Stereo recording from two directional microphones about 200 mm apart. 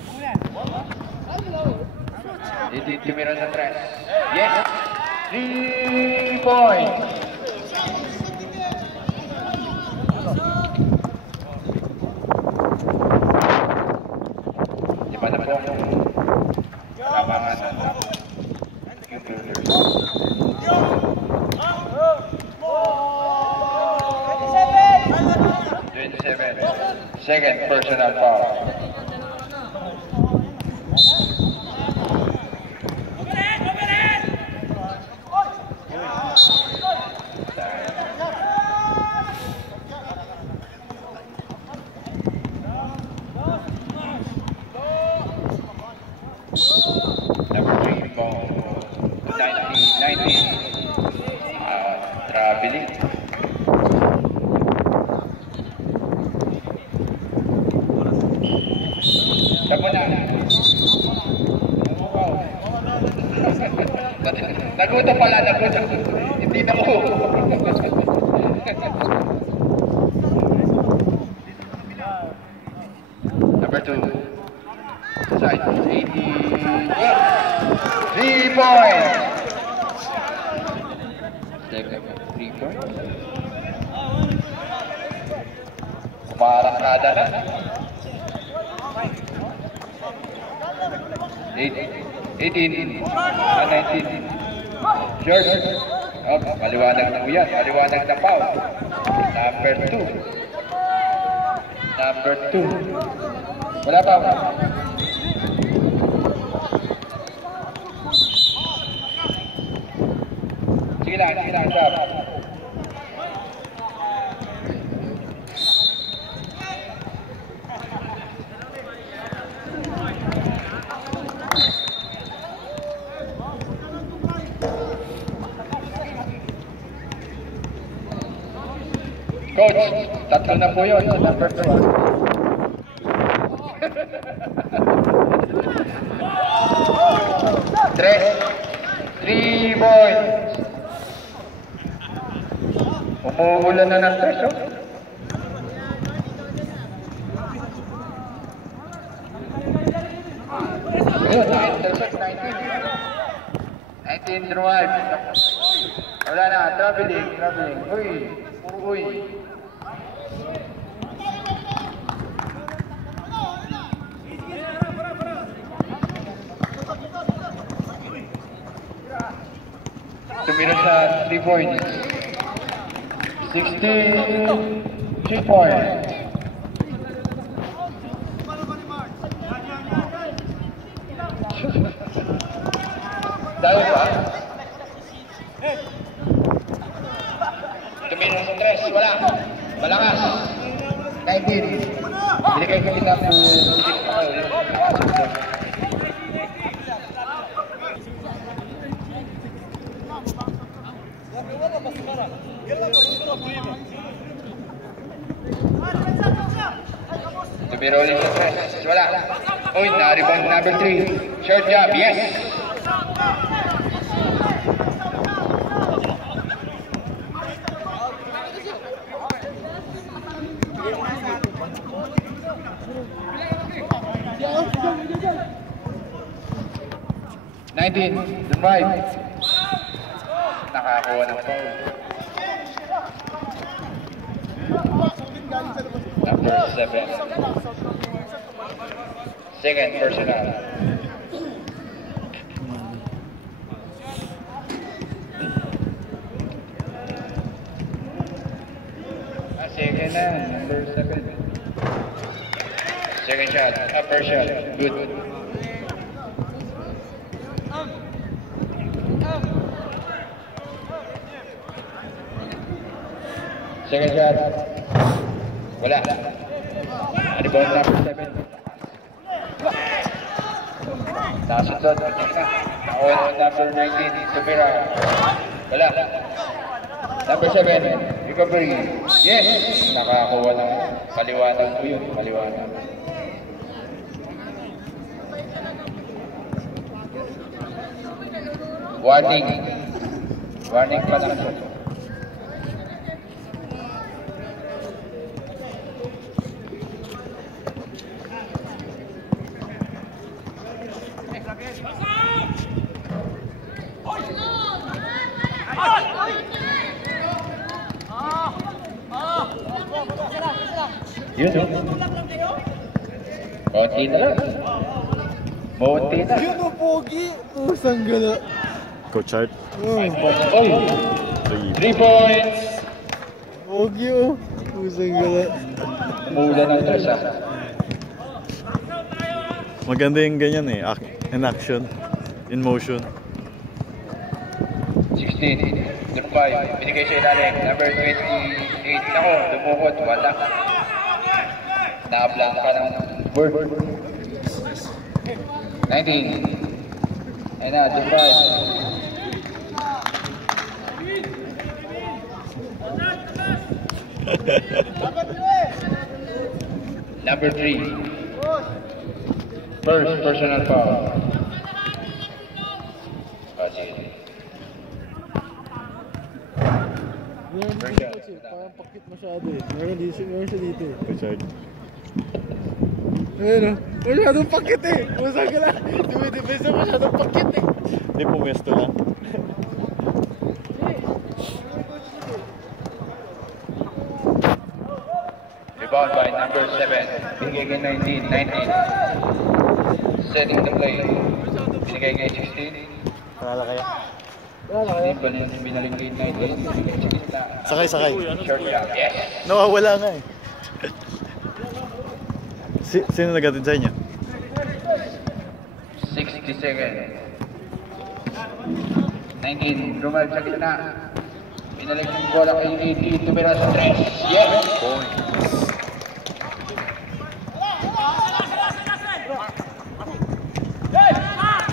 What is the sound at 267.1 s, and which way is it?
Run, 40° left (ahead or behind).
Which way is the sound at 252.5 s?
50° left (ahead or behind).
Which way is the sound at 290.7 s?
25° right (ahead or behind).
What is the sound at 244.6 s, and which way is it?
Music, 45° right (ahead or behind).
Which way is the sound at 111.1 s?
35° right (ahead or behind).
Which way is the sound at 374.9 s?
45° right (ahead or behind).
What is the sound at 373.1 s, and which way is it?
Speech, 45° right (ahead or behind).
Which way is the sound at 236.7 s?
35° left (ahead or behind).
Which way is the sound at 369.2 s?
45° right (ahead or behind).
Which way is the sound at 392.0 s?
30° right (ahead or behind).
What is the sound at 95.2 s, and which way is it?
Speech, 45° right (ahead or behind).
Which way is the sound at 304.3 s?
30° right (ahead or behind).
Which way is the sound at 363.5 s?
30° left (ahead or behind).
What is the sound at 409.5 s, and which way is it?
A man's voice, 25° left (ahead or behind).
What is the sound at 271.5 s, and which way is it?
Speech, 25° right (ahead or behind).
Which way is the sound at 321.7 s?
35° left (ahead or behind).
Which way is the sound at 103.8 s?
25° right (ahead or behind).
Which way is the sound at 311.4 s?
40° right (ahead or behind).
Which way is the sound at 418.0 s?
25° left (ahead or behind).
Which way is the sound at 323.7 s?
15° left (ahead or behind).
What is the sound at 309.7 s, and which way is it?
Run, 25° right (ahead or behind).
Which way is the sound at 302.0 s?
30° right (ahead or behind).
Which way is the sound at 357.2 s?
45° left (ahead or behind).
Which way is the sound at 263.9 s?
35° left (ahead or behind).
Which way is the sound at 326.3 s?
40° left (ahead or behind).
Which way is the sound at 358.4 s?
55° right (ahead or behind).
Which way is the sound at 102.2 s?
30° right (ahead or behind).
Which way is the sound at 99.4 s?
45° right (ahead or behind).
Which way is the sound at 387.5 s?
15° left (ahead or behind).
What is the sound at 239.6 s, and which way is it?
A man's voice, 40° left (ahead or behind).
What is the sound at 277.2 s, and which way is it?
A man's voice, 25° right (ahead or behind).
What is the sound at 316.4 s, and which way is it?
A man's voice, 35° left (ahead or behind).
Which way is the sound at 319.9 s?
35° left (ahead or behind).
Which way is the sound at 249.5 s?
40° left (ahead or behind).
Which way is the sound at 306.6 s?
45° right (ahead or behind).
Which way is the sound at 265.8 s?
35° left (ahead or behind).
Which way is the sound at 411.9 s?
35° left (ahead or behind).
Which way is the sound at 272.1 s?
40° right (ahead or behind).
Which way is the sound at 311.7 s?
25° right (ahead or behind).